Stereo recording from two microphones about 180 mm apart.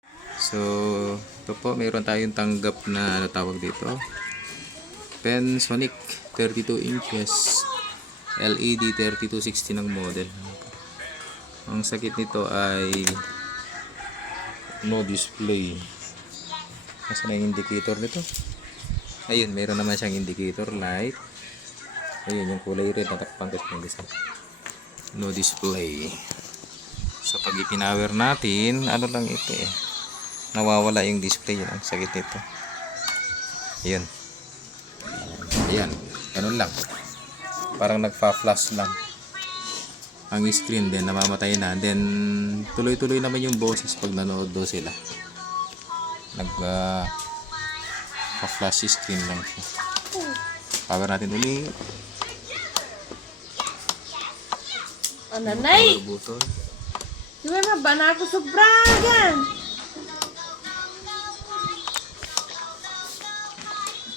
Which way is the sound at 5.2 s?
15° right (ahead or behind).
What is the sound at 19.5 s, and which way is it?
A man's voice, 20° left (ahead or behind).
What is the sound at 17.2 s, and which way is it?
Speech, 35° left (ahead or behind).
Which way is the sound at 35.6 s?
15° right (ahead or behind).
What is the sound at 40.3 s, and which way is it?
Speech, 15° right (ahead or behind).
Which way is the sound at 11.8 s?
15° right (ahead or behind).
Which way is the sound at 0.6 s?
5° right (ahead or behind).